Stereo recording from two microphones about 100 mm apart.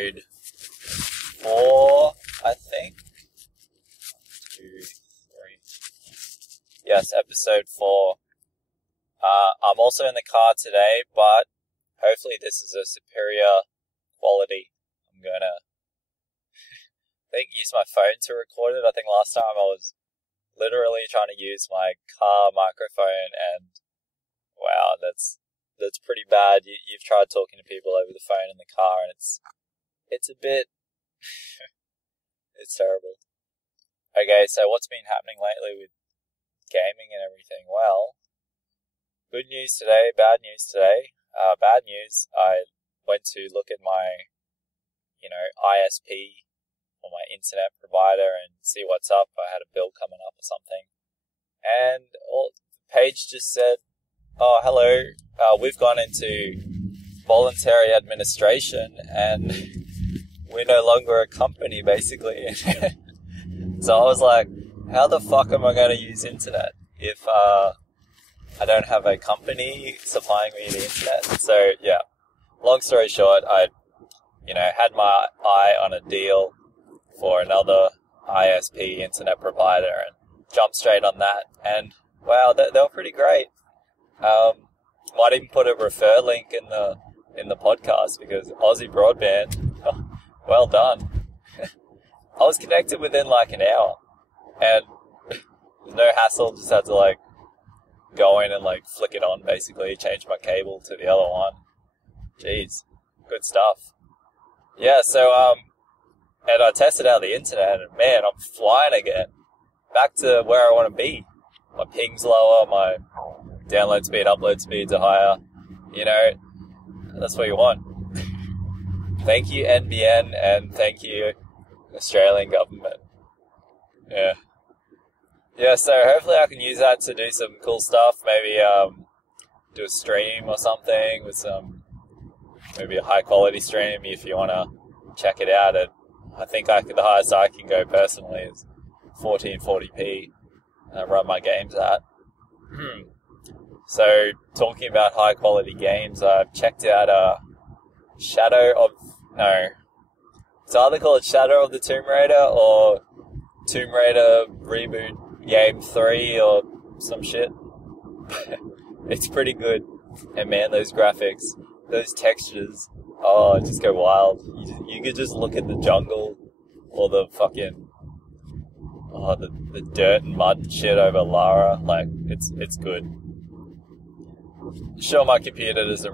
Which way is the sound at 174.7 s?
10° right (ahead or behind).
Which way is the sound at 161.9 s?
10° right (ahead or behind).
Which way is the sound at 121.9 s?
5° right (ahead or behind).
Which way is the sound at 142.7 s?
10° right (ahead or behind).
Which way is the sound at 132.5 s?
5° right (ahead or behind).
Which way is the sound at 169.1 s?
10° right (ahead or behind).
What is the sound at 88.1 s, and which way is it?
Speech, 10° right (ahead or behind).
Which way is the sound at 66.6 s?
10° right (ahead or behind).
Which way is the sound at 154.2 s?
5° right (ahead or behind).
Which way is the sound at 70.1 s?
15° right (ahead or behind).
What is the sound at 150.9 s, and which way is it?
Speech, 10° right (ahead or behind).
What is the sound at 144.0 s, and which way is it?
Speech, 10° right (ahead or behind).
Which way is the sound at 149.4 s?
20° right (ahead or behind).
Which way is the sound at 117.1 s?
10° right (ahead or behind).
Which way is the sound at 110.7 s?
15° right (ahead or behind).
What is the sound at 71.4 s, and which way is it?
Speech, 15° right (ahead or behind).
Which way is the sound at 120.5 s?
15° right (ahead or behind).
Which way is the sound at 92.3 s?
10° right (ahead or behind).